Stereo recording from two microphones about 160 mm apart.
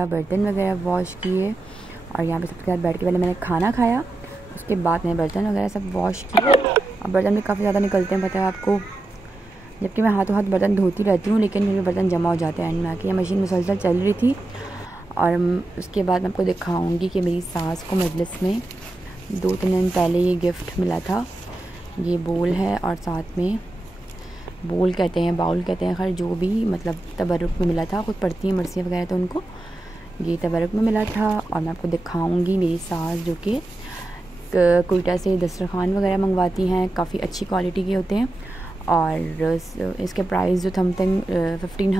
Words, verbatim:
बर्तन वगैरह वॉश किए और यहाँ पे सबके साथ बैठ के पहले मैंने खाना खाया, उसके बाद मैंने बर्तन वगैरह सब वॉश किए। और बर्तन भी काफ़ी ज़्यादा निकलते हैं, पता है आपको, जबकि मैं हाथों हाथ बर्तन धोती रहती हूँ, लेकिन फिर भी बर्तन जमा हो जाते हैं एंड में आके। यह मशीन मुसलसल चल रही थी और उसके बाद मैं आपको दिखाऊंगी कि मेरी सास को मजलिस में दो तीन दिन पहले ये गिफ्ट मिला था। ये बोल है और साथ में बोल कहते हैं, बाउल कहते हैं, खैर जो भी, मतलब तबरुक में मिला था। खुद पढ़ती हैं मर्सियाँ वगैरह, तो उनको ये तबरुक में मिला था। और मैं आपको दिखाऊंगी मेरी सास जो कि कोयटा से दस्तरखान वगैरह मंगवाती हैं, काफ़ी अच्छी क्वालिटी के होते हैं और इसके प्राइस जो समथिंग फिफ्टीन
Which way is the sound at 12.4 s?
10° right (ahead or behind).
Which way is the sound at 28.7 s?
20° left (ahead or behind).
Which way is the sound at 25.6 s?
Centre (ahead or behind).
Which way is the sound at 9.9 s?
10° right (ahead or behind).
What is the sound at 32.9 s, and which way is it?
Speech, 10° left (ahead or behind).